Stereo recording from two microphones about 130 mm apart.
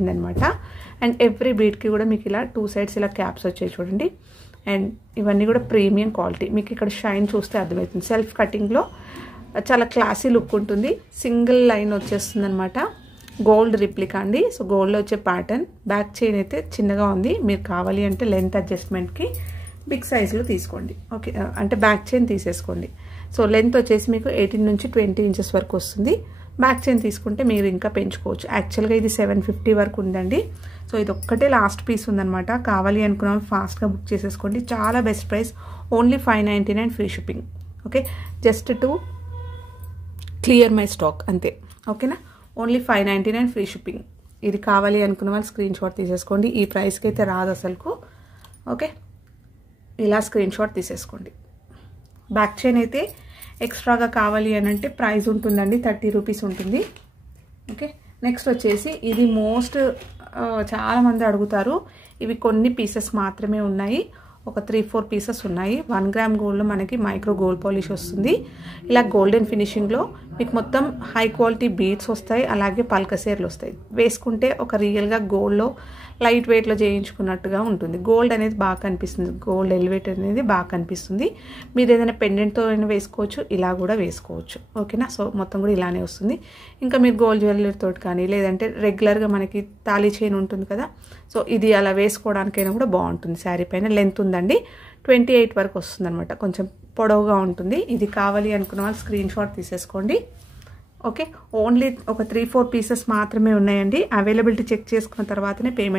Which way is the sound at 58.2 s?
30° right (ahead or behind).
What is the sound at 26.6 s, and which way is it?
Speech, 10° right (ahead or behind).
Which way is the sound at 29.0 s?
15° right (ahead or behind).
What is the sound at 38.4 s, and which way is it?
A woman's voice, 25° right (ahead or behind).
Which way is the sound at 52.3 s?
10° right (ahead or behind).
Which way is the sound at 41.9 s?
20° right (ahead or behind).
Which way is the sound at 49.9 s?
Centre (ahead or behind).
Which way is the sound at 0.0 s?
5° left (ahead or behind).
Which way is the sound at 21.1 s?
Centre (ahead or behind).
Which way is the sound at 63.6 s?
5° right (ahead or behind).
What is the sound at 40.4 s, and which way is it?
A woman's voice, 45° right (ahead or behind).